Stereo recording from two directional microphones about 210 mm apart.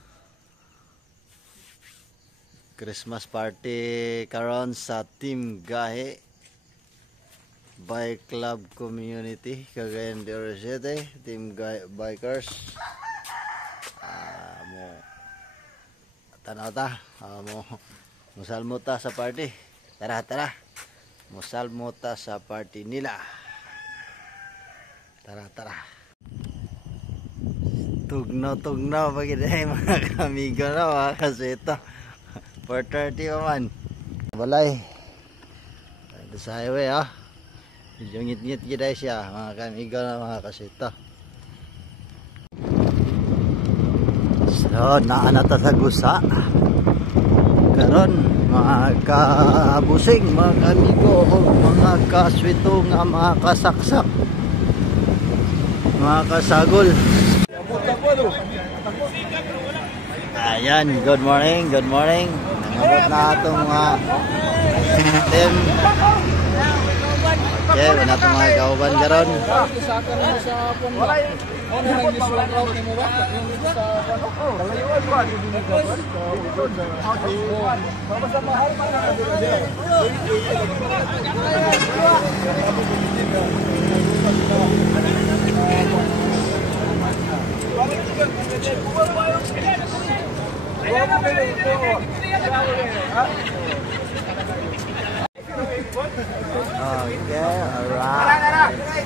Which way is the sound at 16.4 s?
5° left (ahead or behind).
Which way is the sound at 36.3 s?
Centre (ahead or behind).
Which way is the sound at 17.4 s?
5° left (ahead or behind).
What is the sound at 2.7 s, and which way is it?
Speech, centre (ahead or behind).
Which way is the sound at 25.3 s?
5° right (ahead or behind).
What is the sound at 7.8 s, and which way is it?
Speech, centre (ahead or behind).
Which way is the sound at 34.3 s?
15° right (ahead or behind).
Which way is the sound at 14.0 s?
20° left (ahead or behind).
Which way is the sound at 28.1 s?
Centre (ahead or behind).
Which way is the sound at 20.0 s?
Centre (ahead or behind).